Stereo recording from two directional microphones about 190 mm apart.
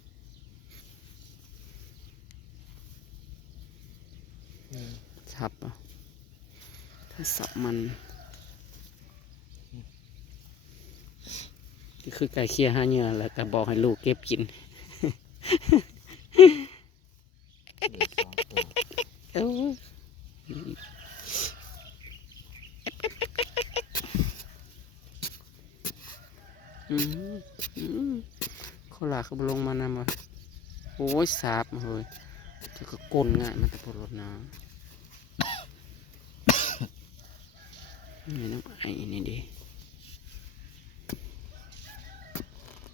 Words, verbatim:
สับอ่ะถ้าสับมันก็คือไก่เคี่ยห้าเนื้อแล้วก็บอกให้ลูกเก็บกินเขาหลากเขาลงมานำมาโอ้ยสาบมาเลยจะก็กลนง่ายมันแต่ปวดหนานี่น้ำไอ้นี่ดิ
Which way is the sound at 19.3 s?
30° left (ahead or behind).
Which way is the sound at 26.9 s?
20° left (ahead or behind).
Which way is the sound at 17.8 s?
30° left (ahead or behind).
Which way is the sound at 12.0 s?
30° left (ahead or behind).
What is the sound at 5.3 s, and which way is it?
Speech, 20° left (ahead or behind).